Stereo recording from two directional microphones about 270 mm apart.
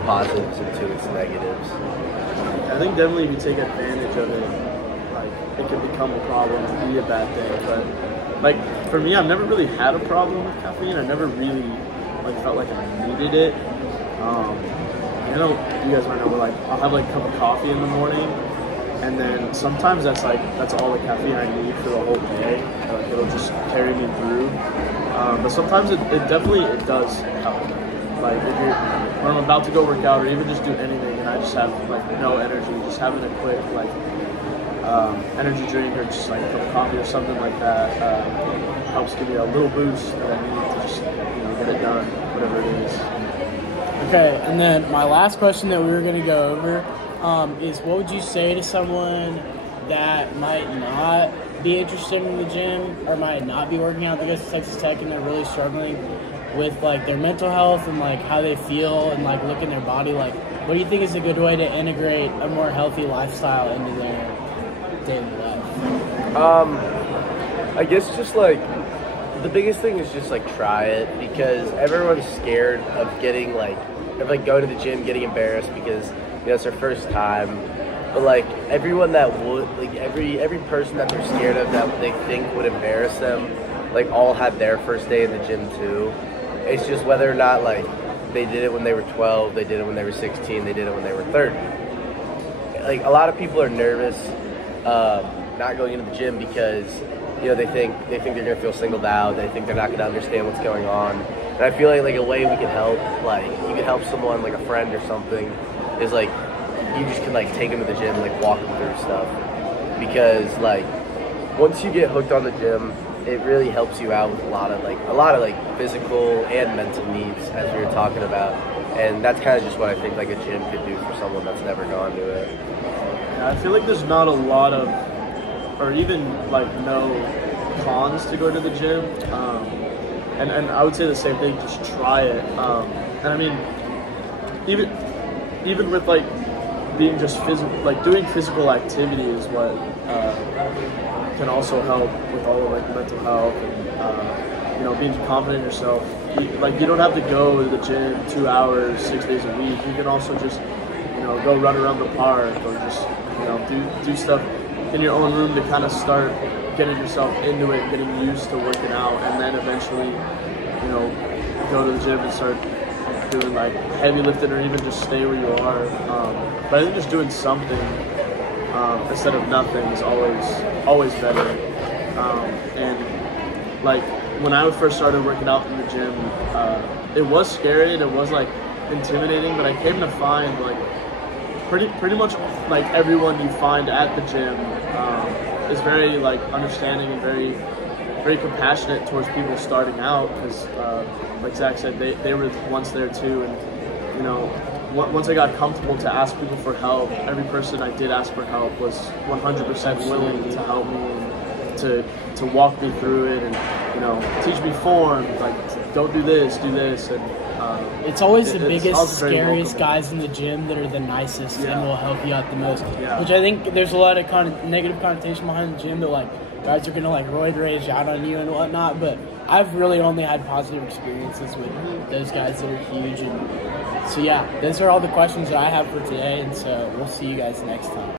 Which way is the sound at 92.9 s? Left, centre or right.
Centre.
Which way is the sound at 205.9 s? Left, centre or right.
Centre.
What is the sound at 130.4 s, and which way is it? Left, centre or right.
A man's voice, centre.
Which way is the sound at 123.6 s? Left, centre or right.
Centre.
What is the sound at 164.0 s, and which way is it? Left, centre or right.
Speech, centre.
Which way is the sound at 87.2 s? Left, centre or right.
Centre.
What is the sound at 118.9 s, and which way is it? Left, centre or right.
A man's voice, centre.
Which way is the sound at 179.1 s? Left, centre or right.
Centre.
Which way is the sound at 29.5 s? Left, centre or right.
Centre.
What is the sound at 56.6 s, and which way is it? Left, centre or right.
Speech, centre.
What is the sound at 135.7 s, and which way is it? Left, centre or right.
A man's voice, centre.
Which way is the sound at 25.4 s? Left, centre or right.
Centre.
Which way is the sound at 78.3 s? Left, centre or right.
Centre.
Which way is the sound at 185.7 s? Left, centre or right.
Centre.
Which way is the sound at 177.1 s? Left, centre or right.
Centre.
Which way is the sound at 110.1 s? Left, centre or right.
Centre.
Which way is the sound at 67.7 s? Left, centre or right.
Centre.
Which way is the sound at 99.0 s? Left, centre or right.
Centre.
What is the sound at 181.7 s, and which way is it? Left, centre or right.
Speech, centre.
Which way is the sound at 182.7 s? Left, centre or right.
Centre.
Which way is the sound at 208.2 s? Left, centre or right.
Left.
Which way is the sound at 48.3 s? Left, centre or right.
Centre.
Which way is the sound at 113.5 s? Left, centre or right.
Centre.